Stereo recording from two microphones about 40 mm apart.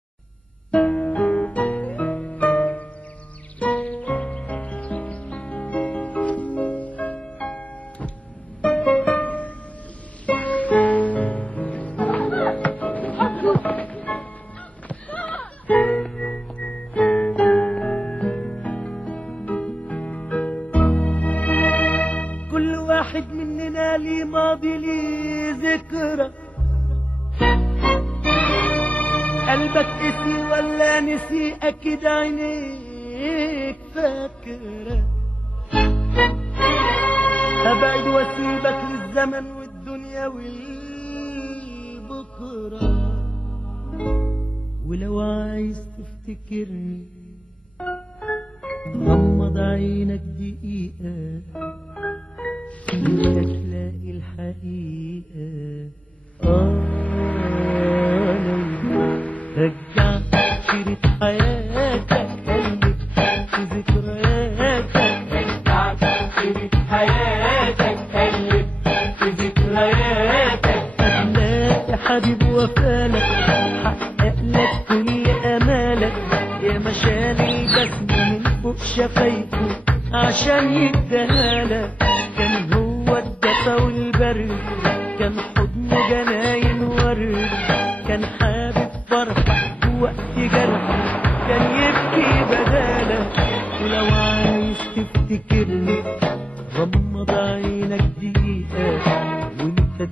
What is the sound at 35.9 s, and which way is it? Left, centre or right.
Music, left.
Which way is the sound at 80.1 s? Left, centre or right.
Left.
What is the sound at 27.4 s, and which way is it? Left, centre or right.
Music, left.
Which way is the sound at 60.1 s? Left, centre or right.
Left.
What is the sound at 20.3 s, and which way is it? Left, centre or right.
Music, left.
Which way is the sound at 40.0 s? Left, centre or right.
Left.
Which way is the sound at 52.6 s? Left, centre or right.
Left.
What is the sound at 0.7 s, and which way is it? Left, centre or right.
Music, left.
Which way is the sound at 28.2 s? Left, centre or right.
Left.